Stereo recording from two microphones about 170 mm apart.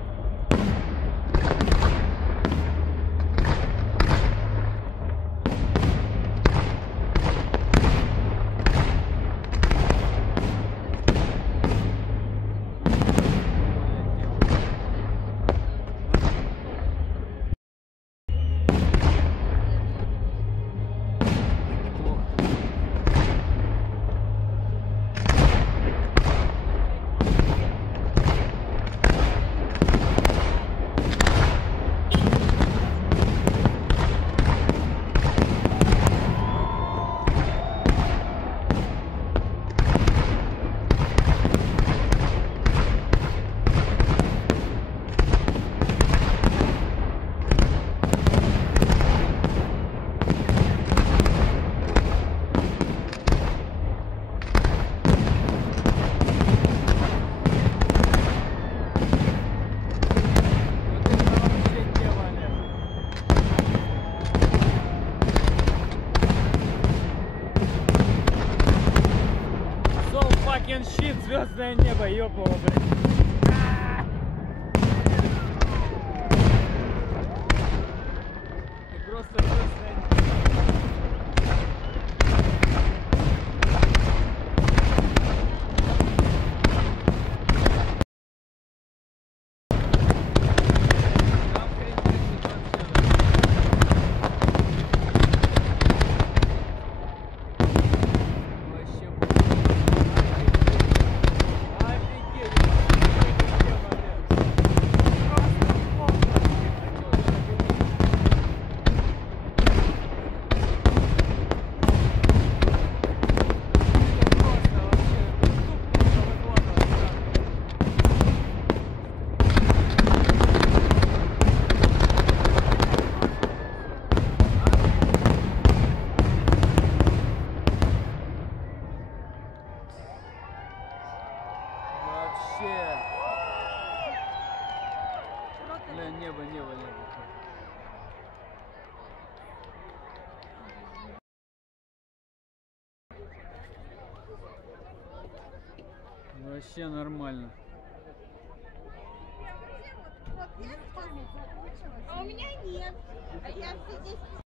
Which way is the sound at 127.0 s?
10° left (ahead or behind).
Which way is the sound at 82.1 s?
Centre (ahead or behind).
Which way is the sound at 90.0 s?
5° left (ahead or behind).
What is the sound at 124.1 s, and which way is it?
Fireworks, centre (ahead or behind).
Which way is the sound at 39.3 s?
5° left (ahead or behind).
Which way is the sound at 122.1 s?
5° right (ahead or behind).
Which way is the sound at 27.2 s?
5° left (ahead or behind).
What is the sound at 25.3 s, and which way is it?
Artillery fire, 15° right (ahead or behind).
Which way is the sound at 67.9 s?
5° left (ahead or behind).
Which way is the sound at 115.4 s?
10° left (ahead or behind).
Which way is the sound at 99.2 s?
5° right (ahead or behind).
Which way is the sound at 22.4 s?
Centre (ahead or behind).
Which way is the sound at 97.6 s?
5° left (ahead or behind).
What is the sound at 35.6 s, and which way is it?
Fireworks, 10° left (ahead or behind).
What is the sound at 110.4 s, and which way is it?
Fireworks, 5° left (ahead or behind).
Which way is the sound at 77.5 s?
5° right (ahead or behind).